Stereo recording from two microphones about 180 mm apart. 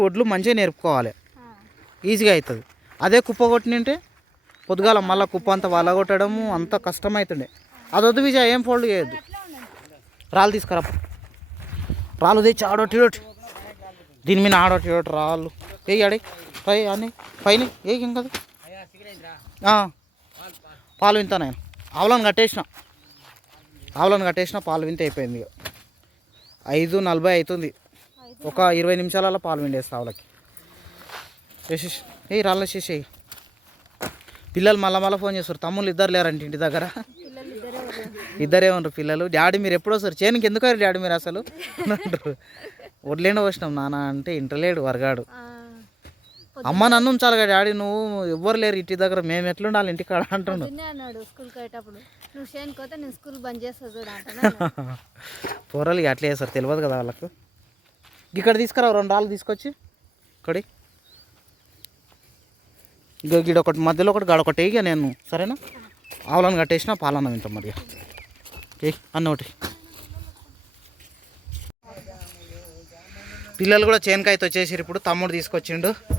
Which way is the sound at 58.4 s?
15° right (ahead or behind).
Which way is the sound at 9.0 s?
45° right (ahead or behind).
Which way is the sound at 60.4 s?
Centre (ahead or behind).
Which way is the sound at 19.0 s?
55° left (ahead or behind).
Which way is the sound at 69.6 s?
25° right (ahead or behind).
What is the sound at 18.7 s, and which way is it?
Keys jangling, 50° left (ahead or behind).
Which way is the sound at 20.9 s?
5° left (ahead or behind).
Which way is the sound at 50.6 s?
30° right (ahead or behind).